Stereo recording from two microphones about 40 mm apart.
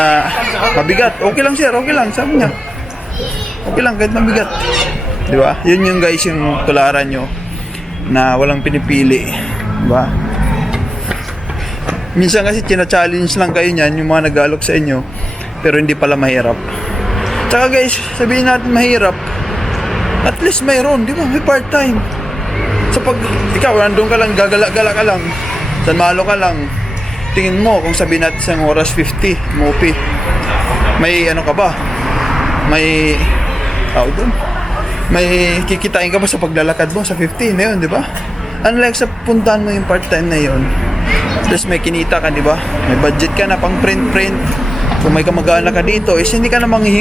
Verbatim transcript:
Uh, mabigat. Okay lang, sir. Okay lang. Sabi niya. Okay lang kahit mabigat. Di ba? Yun yung guys yung tularan nyo na walang pinipili. Di ba? Minsan kasi china-challenge lang kayo niyan yung mga nag-aalok sa inyo pero hindi pala mahirap. Tsaka guys, sabihin natin mahirap, at least mayroon, di ba? May part-time. So pag ikaw nandun ka lang, gagala-gala ka lang, sanmalo ka lang, tingin mo kung sabihin natin isang oras fifty M O P, may ano ka ba? May tao dun? May kikitain ka ba sa paglalakad mo sa fifty na yun, di ba? Unlike sa puntahan mo yung part-time na yun, plus may kinita ka, di ba? May budget ka na pang print-print. Kung may kamag-anak ka dito, is hindi ka na manghihingi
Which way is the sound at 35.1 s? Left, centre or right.
Centre.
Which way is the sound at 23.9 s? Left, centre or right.
Left.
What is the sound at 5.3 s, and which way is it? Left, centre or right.
A man's voice, centre.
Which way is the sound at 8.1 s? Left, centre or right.
Left.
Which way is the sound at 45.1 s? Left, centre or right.
Left.